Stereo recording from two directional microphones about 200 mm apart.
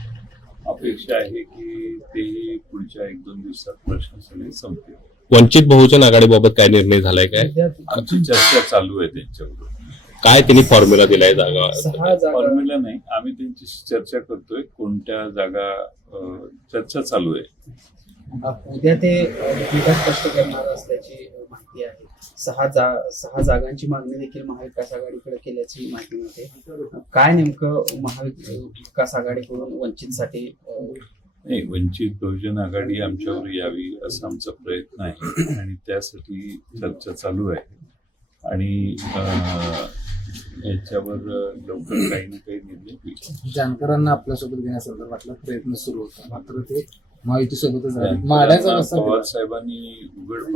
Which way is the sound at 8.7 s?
5° right (ahead or behind).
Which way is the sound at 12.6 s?
5° right (ahead or behind).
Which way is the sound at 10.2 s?
30° left (ahead or behind).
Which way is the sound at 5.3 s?
35° left (ahead or behind).